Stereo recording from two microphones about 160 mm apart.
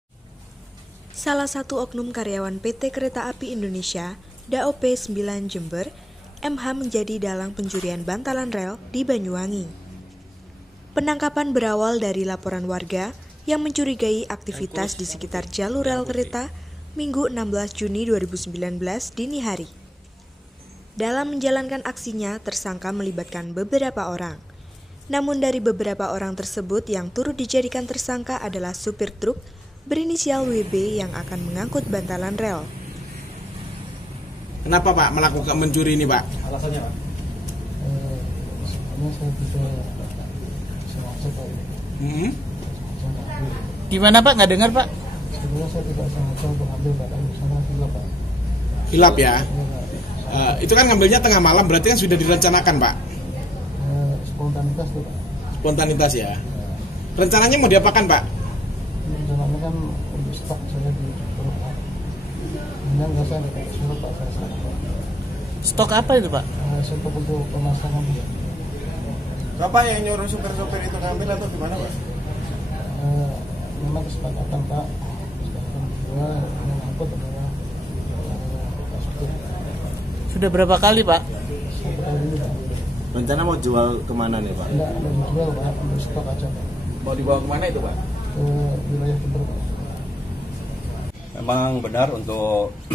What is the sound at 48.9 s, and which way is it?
A man's voice, 65° left (ahead or behind).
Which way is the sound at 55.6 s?
65° left (ahead or behind).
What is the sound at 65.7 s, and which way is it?
Speech, 20° right (ahead or behind).